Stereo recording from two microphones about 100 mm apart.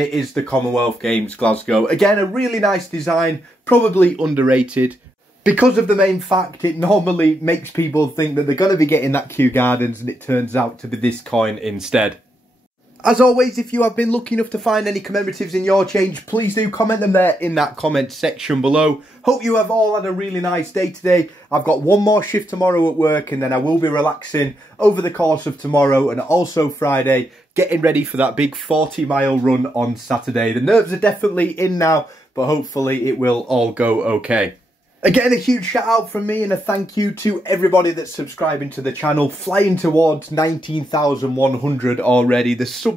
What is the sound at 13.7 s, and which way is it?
Speech, 15° left (ahead or behind).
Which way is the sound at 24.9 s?
20° left (ahead or behind).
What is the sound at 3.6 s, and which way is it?
Speech, 20° left (ahead or behind).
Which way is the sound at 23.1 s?
20° left (ahead or behind).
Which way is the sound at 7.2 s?
25° left (ahead or behind).